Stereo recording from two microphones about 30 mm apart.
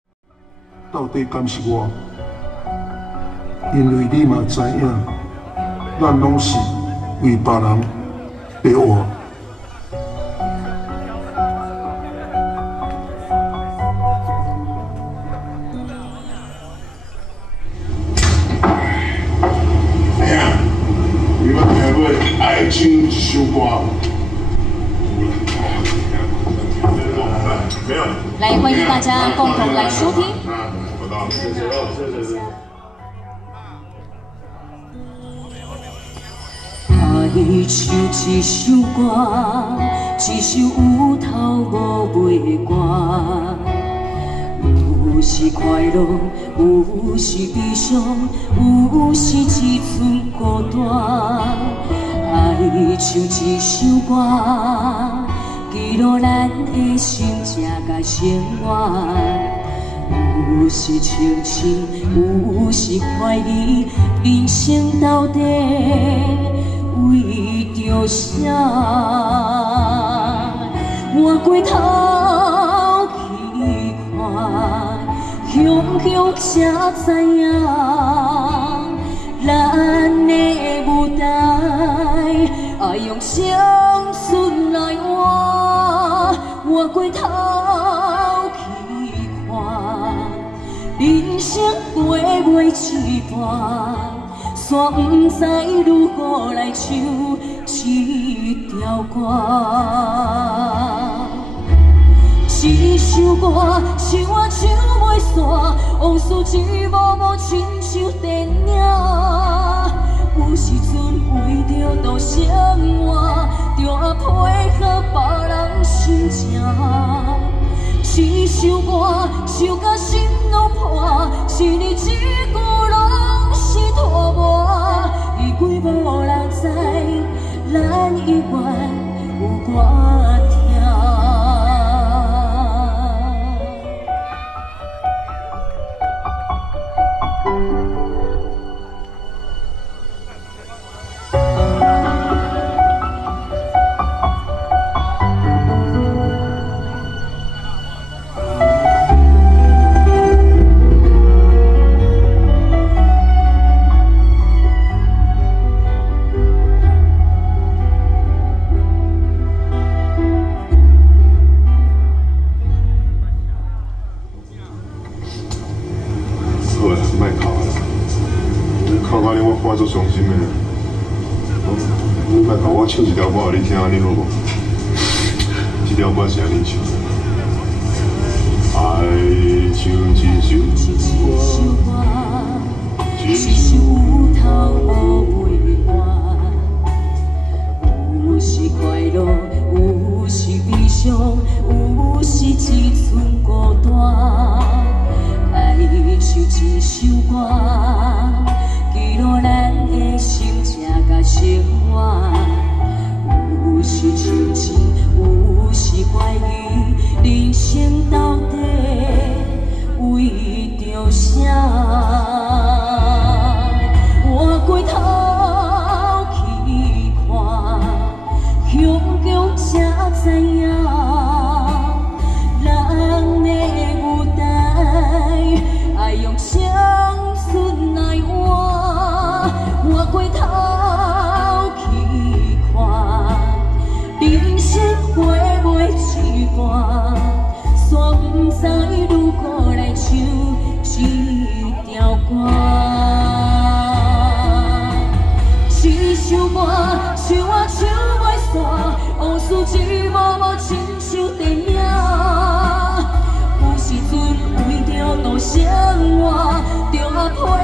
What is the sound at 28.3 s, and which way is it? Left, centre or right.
Music, left.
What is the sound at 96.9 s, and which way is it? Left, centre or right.
Music, centre.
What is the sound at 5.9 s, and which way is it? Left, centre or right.
Speech, centre.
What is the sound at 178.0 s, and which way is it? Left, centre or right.
Speech, centre.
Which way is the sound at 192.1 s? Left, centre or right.
Left.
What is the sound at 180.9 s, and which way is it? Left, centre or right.
Music, left.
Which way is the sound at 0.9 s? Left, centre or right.
Centre.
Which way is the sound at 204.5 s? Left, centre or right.
Left.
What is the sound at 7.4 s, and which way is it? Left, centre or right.
Speech, centre.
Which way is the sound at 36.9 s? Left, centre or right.
Centre.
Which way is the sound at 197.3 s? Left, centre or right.
Left.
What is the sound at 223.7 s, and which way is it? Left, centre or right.
Music, centre.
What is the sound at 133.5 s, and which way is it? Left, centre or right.
Music, centre.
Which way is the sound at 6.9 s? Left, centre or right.
Centre.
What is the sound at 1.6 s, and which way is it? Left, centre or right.
Speech, centre.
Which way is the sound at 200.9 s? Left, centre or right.
Centre.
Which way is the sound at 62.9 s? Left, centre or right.
Centre.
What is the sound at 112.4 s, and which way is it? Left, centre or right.
Music, centre.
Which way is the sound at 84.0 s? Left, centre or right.
Centre.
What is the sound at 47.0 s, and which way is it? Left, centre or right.
Music, left.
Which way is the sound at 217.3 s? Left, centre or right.
Centre.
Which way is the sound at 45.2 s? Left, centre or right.
Left.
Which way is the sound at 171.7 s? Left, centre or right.
Centre.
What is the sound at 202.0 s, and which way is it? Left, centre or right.
Music, left.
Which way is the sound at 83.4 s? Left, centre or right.
Centre.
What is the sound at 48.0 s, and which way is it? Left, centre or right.
Music, centre.